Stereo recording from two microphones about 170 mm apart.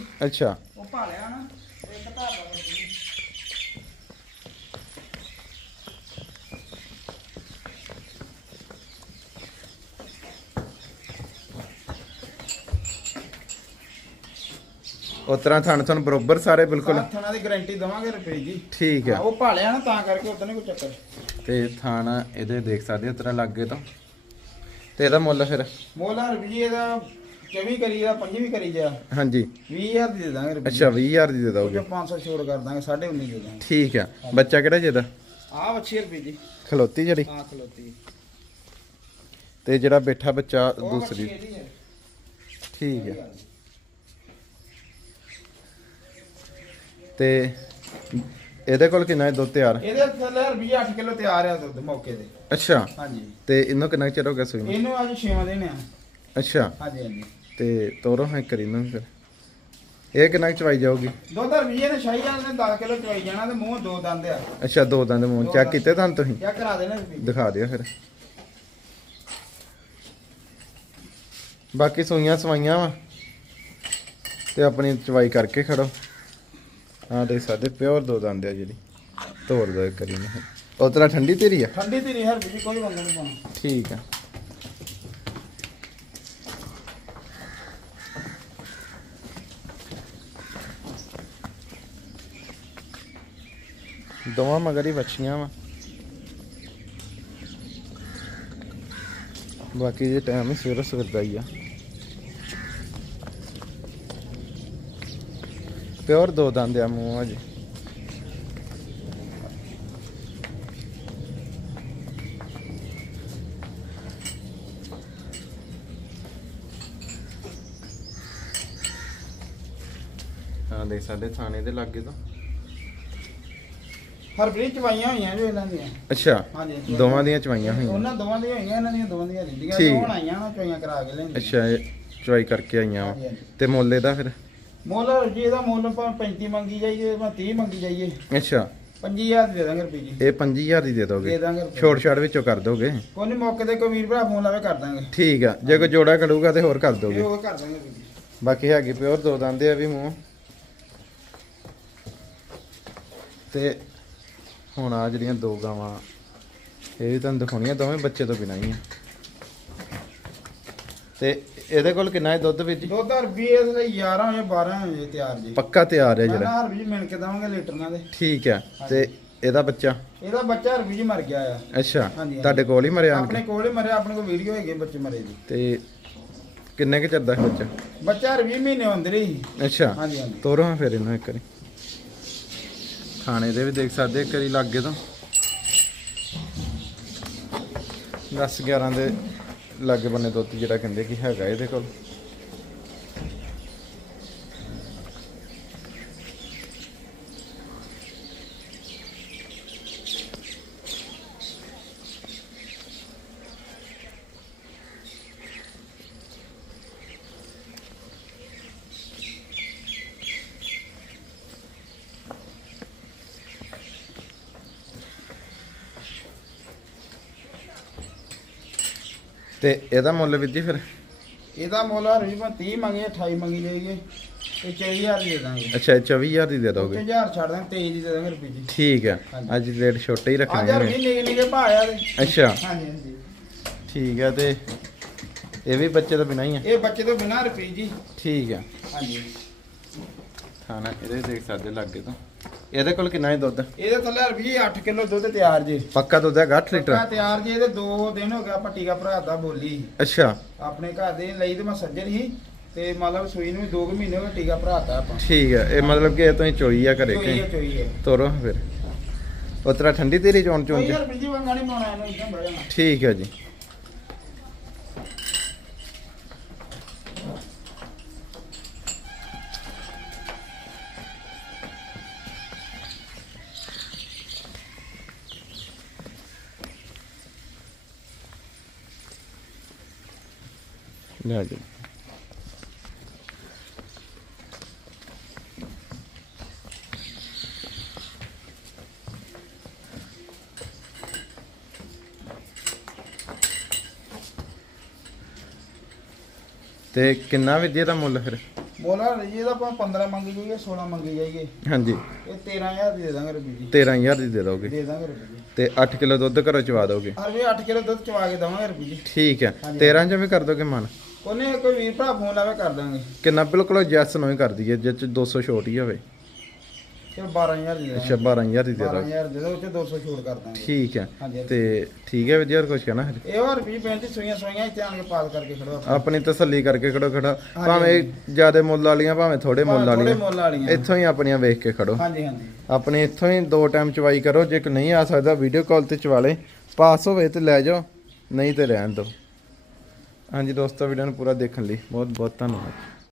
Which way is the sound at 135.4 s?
20° left (ahead or behind).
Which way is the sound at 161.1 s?
15° left (ahead or behind).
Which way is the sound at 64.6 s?
20° left (ahead or behind).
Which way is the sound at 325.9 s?
15° left (ahead or behind).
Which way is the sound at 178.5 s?
25° left (ahead or behind).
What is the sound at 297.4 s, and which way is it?
A man's voice, 10° left (ahead or behind).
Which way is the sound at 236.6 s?
90° left.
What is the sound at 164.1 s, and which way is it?
A man's voice, 20° left (ahead or behind).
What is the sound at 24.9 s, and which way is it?
A man's voice, 20° left (ahead or behind).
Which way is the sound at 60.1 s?
20° left (ahead or behind).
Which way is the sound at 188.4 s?
20° left (ahead or behind).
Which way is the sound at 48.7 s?
20° left (ahead or behind).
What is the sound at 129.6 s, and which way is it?
A man's voice, 20° left (ahead or behind).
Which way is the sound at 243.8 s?
45° left (ahead or behind).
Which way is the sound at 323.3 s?
Centre (ahead or behind).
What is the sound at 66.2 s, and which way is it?
Speech, 5° left (ahead or behind).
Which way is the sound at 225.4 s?
10° left (ahead or behind).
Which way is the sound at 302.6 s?
Centre (ahead or behind).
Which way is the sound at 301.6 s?
10° left (ahead or behind).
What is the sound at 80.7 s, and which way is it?
Speech, 25° left (ahead or behind).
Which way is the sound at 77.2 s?
10° left (ahead or behind).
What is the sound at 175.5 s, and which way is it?
A man's voice, 15° left (ahead or behind).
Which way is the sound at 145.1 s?
20° left (ahead or behind).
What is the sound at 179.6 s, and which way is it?
A man's voice, 15° left (ahead or behind).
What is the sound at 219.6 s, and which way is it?
Speech, 15° left (ahead or behind).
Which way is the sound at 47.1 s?
20° left (ahead or behind).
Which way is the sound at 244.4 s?
90° left.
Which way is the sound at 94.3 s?
10° left (ahead or behind).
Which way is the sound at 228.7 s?
15° left (ahead or behind).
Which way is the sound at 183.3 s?
5° left (ahead or behind).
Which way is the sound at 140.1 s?
15° left (ahead or behind).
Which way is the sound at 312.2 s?
25° left (ahead or behind).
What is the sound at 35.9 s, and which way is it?
Speech, 90° left.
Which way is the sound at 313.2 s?
15° left (ahead or behind).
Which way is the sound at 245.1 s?
25° left (ahead or behind).